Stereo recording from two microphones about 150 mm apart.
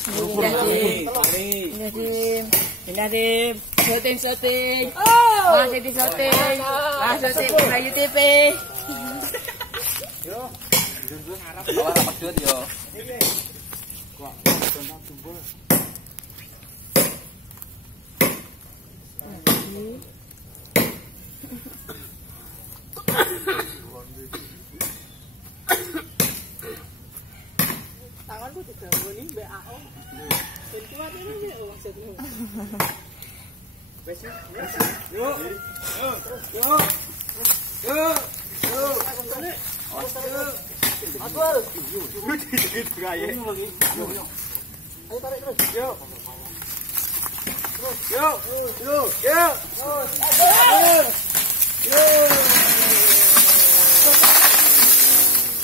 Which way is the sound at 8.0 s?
30° left (ahead or behind).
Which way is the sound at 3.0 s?
60° right (ahead or behind).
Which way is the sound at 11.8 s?
Centre (ahead or behind).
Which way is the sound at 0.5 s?
40° right (ahead or behind).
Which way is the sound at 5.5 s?
20° right (ahead or behind).